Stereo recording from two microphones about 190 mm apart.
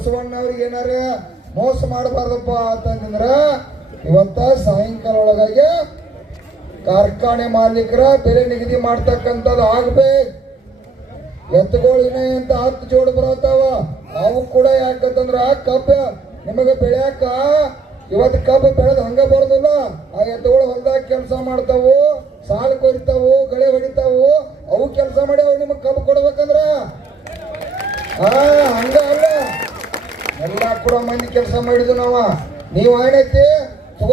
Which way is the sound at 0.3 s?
45° right (ahead or behind).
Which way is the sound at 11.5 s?
25° right (ahead or behind).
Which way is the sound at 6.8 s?
30° right (ahead or behind).